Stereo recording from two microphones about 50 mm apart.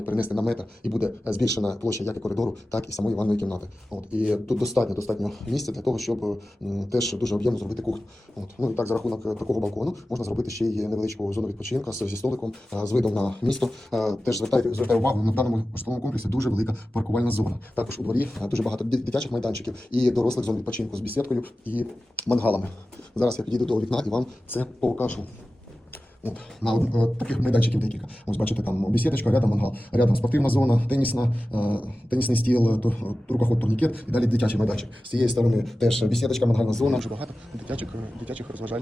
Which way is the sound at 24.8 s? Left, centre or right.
Left.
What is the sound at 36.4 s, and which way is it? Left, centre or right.
Speech, centre.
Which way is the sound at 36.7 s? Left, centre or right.
Centre.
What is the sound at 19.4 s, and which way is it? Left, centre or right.
Speech, centre.